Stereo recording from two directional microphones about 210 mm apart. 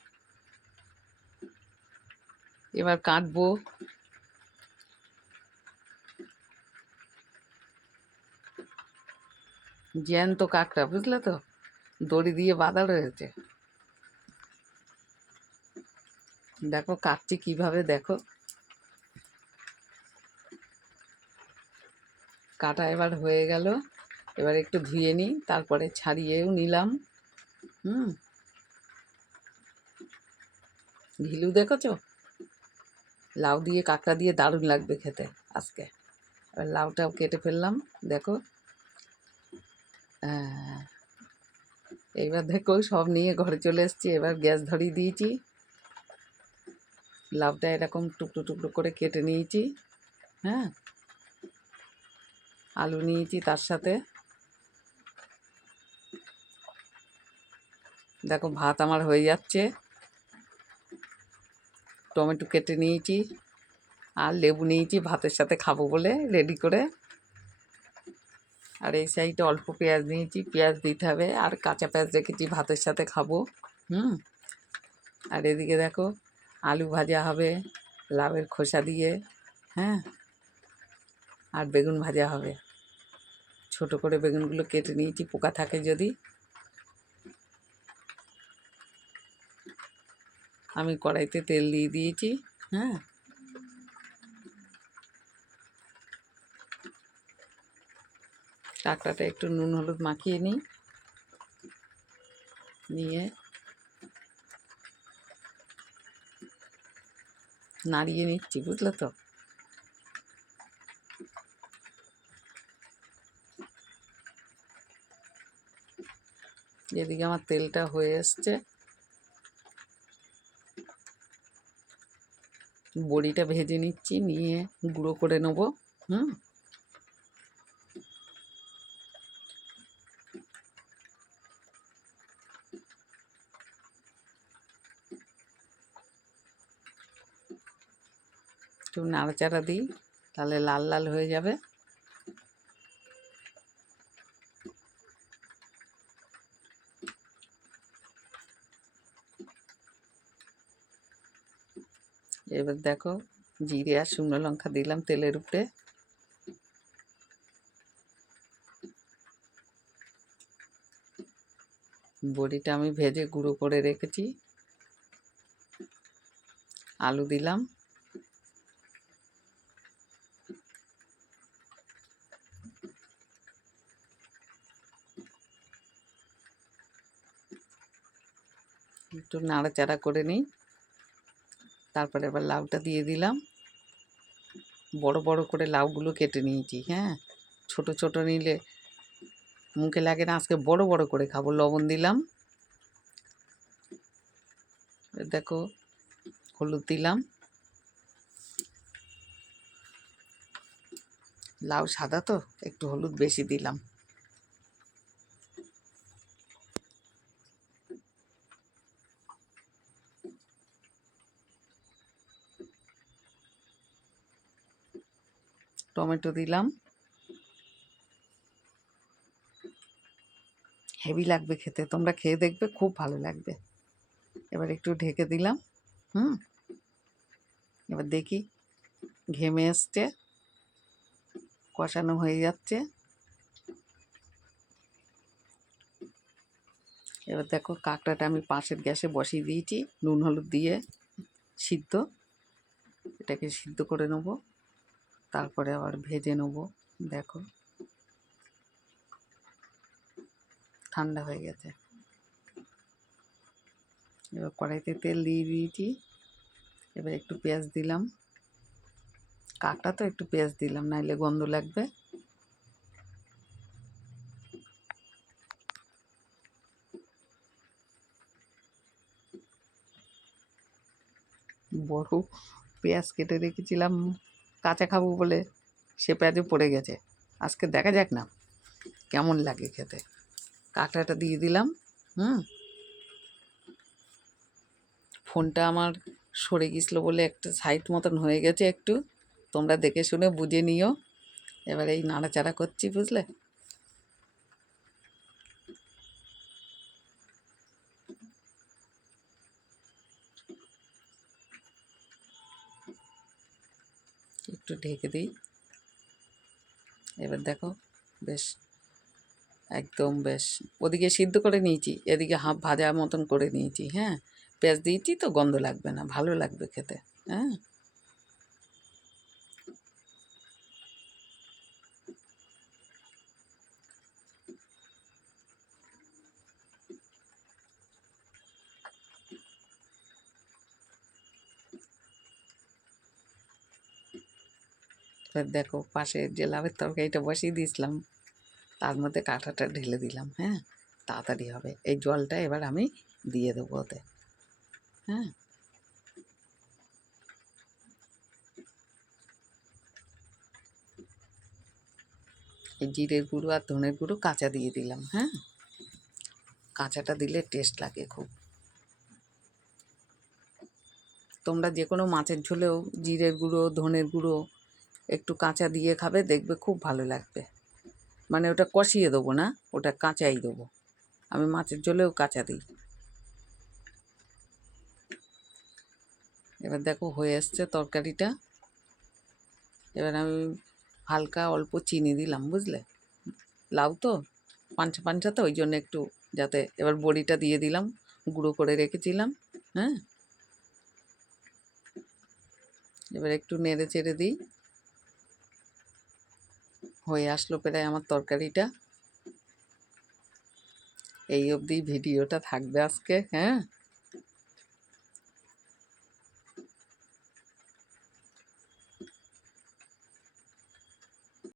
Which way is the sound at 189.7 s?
Centre (ahead or behind).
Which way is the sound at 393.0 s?
5° right (ahead or behind).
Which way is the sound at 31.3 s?
20° right (ahead or behind).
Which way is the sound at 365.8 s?
15° right (ahead or behind).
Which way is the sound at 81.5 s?
10° right (ahead or behind).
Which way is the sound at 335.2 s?
5° left (ahead or behind).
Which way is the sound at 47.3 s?
10° right (ahead or behind).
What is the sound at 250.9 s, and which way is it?
Speech, 5° left (ahead or behind).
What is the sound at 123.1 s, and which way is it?
Speech, 10° right (ahead or behind).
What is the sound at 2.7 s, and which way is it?
Speech, 5° right (ahead or behind).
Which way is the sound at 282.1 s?
Centre (ahead or behind).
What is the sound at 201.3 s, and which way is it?
Speech, 5° right (ahead or behind).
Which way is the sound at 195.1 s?
Centre (ahead or behind).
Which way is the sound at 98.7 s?
10° right (ahead or behind).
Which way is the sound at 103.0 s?
15° right (ahead or behind).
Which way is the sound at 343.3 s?
Centre (ahead or behind).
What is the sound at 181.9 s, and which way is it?
Speech, 5° right (ahead or behind).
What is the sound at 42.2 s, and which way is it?
Speech, 20° right (ahead or behind).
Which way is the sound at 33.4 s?
20° right (ahead or behind).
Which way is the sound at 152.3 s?
10° right (ahead or behind).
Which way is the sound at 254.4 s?
10° left (ahead or behind).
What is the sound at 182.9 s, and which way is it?
Speech, 5° right (ahead or behind).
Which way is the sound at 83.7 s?
10° right (ahead or behind).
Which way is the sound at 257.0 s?
10° left (ahead or behind).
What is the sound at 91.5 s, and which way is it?
Speech, 10° right (ahead or behind).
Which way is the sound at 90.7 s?
5° right (ahead or behind).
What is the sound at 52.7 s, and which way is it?
Speech, 10° right (ahead or behind).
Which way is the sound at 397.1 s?
5° right (ahead or behind).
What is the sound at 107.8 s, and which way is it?
Speech, 15° right (ahead or behind).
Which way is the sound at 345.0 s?
Centre (ahead or behind).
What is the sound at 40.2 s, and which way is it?
Speech, 20° right (ahead or behind).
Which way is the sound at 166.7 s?
10° right (ahead or behind).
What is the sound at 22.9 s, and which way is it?
Speech, 20° right (ahead or behind).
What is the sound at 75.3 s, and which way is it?
Speech, 10° right (ahead or behind).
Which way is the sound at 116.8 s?
15° right (ahead or behind).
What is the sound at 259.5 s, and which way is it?
Speech, 10° left (ahead or behind).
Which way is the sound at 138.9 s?
10° right (ahead or behind).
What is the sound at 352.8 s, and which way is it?
Speech, centre (ahead or behind).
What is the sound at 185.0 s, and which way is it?
Speech, centre (ahead or behind).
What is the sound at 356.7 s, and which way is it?
Speech, 5° right (ahead or behind).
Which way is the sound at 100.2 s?
20° right (ahead or behind).